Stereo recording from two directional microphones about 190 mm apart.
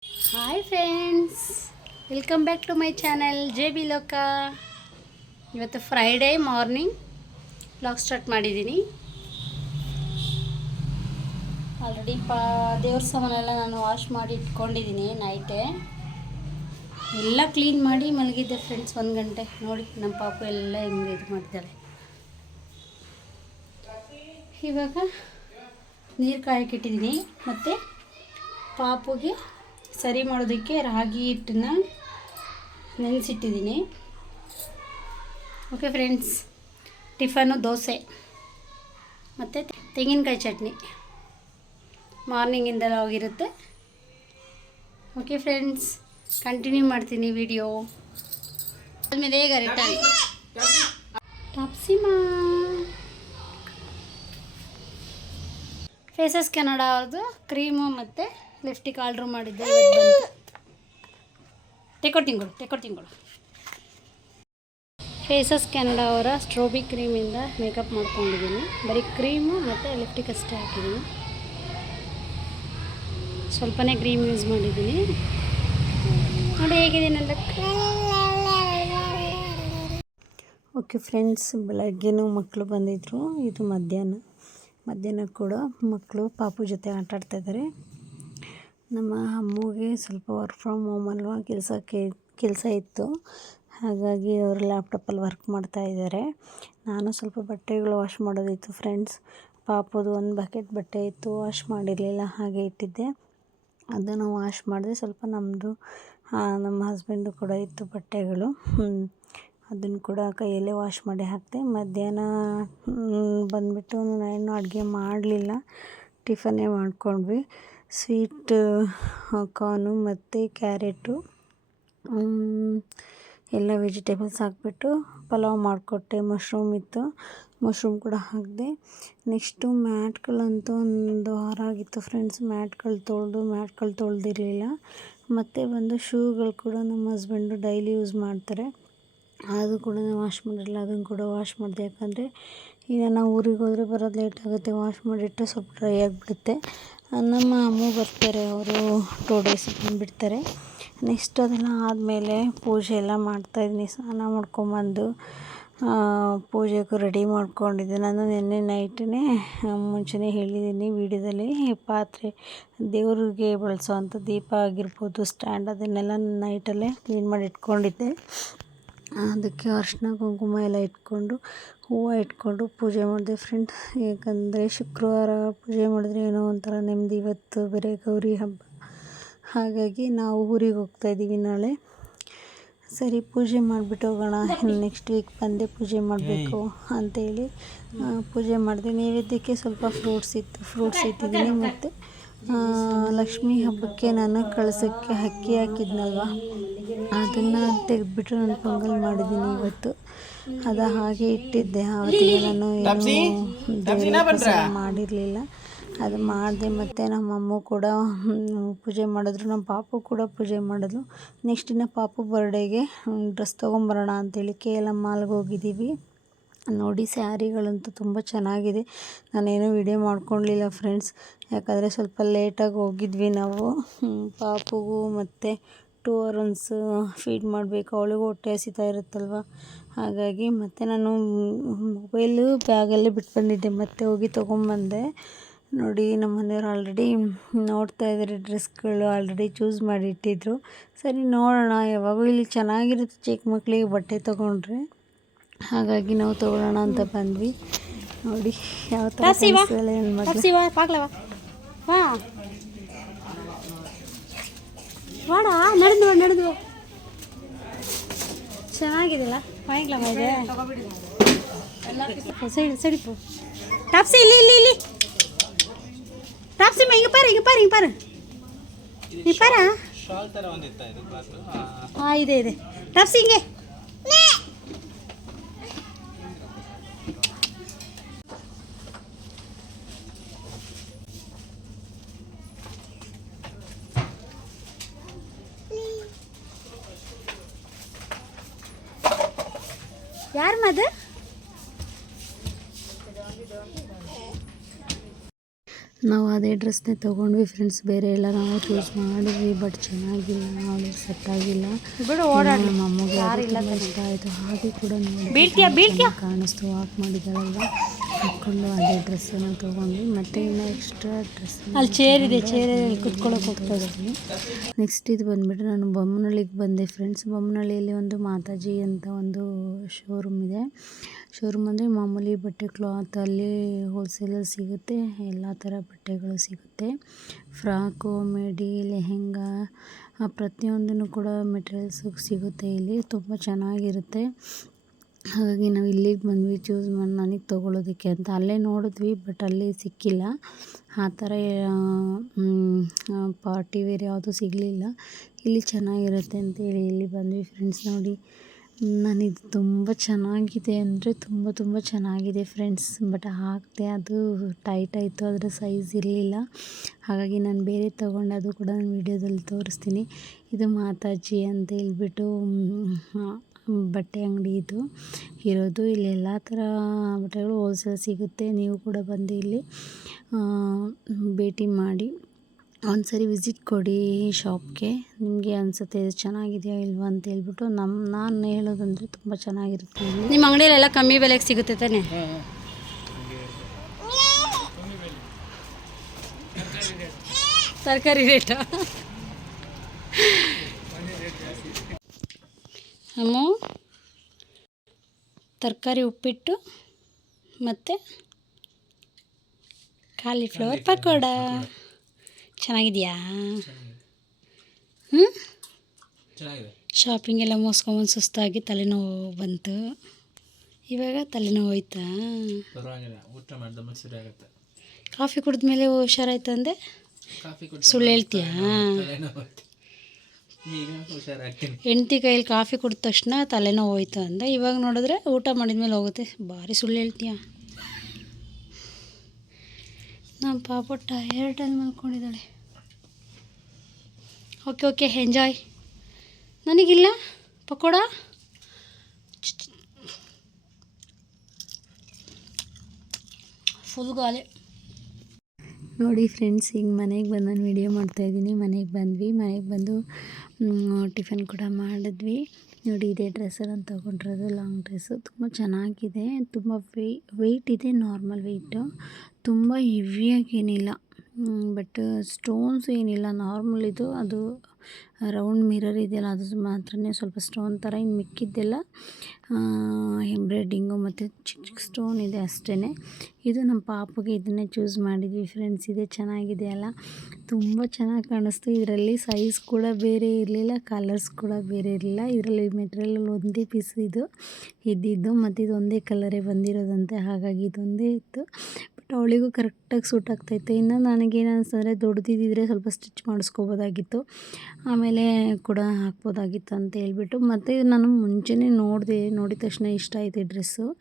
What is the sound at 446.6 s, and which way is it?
Speech, 5° right (ahead or behind).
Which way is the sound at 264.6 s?
10° left (ahead or behind).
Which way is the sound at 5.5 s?
5° left (ahead or behind).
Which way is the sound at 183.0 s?
5° right (ahead or behind).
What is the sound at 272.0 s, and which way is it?
A woman's voice, 20° left (ahead or behind).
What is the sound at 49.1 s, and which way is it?
A woman's voice, 25° left (ahead or behind).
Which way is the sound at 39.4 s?
5° left (ahead or behind).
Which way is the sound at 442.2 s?
5° left (ahead or behind).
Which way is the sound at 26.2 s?
20° left (ahead or behind).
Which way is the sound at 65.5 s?
5° left (ahead or behind).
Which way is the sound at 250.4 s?
25° left (ahead or behind).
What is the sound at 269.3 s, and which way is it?
Speech, 10° left (ahead or behind).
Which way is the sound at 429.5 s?
10° left (ahead or behind).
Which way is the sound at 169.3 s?
10° right (ahead or behind).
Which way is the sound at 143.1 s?
5° right (ahead or behind).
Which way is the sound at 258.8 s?
20° left (ahead or behind).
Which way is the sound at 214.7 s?
5° right (ahead or behind).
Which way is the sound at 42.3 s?
5° left (ahead or behind).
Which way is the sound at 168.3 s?
Centre (ahead or behind).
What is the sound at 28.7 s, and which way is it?
A woman's voice, 20° left (ahead or behind).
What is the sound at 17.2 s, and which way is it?
A woman's voice, 25° left (ahead or behind).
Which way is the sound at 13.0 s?
30° left (ahead or behind).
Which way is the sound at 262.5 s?
15° left (ahead or behind).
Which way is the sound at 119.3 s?
5° right (ahead or behind).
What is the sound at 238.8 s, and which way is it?
Speech, 5° left (ahead or behind).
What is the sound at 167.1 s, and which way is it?
Speech, 15° right (ahead or behind).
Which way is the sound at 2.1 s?
5° left (ahead or behind).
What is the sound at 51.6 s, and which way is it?
Speech, 10° left (ahead or behind).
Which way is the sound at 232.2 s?
10° right (ahead or behind).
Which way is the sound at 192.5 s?
10° right (ahead or behind).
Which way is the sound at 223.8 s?
25° right (ahead or behind).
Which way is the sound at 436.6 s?
15° left (ahead or behind).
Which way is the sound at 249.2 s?
30° left (ahead or behind).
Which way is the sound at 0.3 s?
15° left (ahead or behind).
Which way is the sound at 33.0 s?
20° left (ahead or behind).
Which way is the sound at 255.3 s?
20° left (ahead or behind).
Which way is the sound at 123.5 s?
10° right (ahead or behind).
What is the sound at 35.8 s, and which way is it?
A woman's voice, 10° left (ahead or behind).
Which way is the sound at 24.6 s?
15° left (ahead or behind).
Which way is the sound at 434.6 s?
10° left (ahead or behind).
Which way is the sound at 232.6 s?
20° right (ahead or behind).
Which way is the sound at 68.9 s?
5° left (ahead or behind).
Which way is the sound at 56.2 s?
10° left (ahead or behind).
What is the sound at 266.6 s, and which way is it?
Speech, 15° left (ahead or behind).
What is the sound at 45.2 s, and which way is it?
A woman's voice, 5° left (ahead or behind).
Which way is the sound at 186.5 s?
10° right (ahead or behind).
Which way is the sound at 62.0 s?
10° left (ahead or behind).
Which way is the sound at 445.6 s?
10° right (ahead or behind).